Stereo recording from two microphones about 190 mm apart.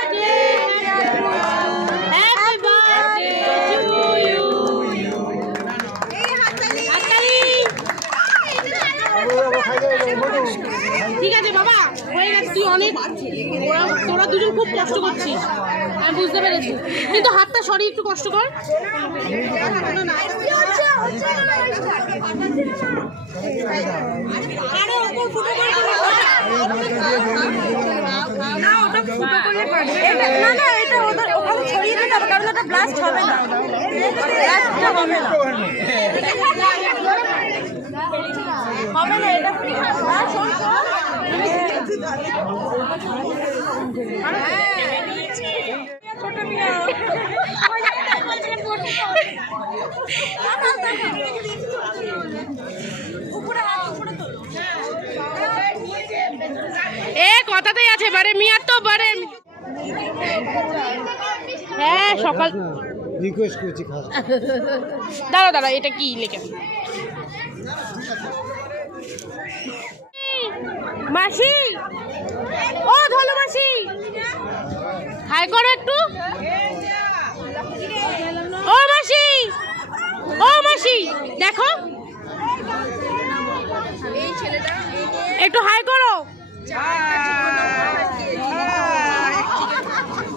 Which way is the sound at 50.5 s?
60° left (ahead or behind).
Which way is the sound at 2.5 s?
35° right (ahead or behind).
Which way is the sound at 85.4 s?
10° right (ahead or behind).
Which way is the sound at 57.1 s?
5° left (ahead or behind).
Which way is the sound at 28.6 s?
55° right (ahead or behind).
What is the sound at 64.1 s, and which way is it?
Speech, 65° left (ahead or behind).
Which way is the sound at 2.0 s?
35° right (ahead or behind).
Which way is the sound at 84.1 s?
65° right (ahead or behind).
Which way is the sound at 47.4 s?
Centre (ahead or behind).